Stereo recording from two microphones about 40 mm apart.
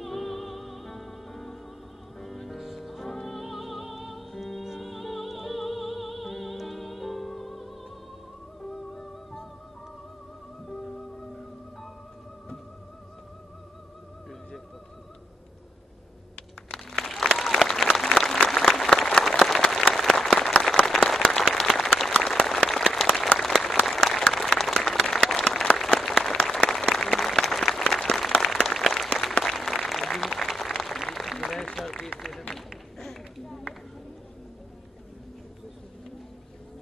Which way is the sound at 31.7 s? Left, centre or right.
Centre.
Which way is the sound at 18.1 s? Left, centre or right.
Centre.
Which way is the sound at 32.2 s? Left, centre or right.
Centre.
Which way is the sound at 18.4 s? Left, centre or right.
Centre.